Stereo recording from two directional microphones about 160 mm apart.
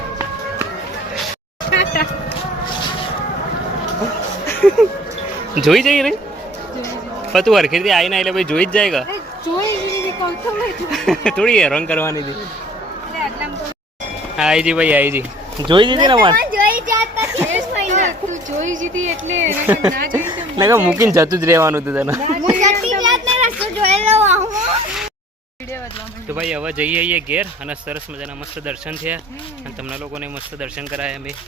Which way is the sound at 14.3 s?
5° right (ahead or behind).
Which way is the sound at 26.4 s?
5° right (ahead or behind).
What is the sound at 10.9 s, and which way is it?
Speech, 5° left (ahead or behind).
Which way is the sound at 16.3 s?
60° right (ahead or behind).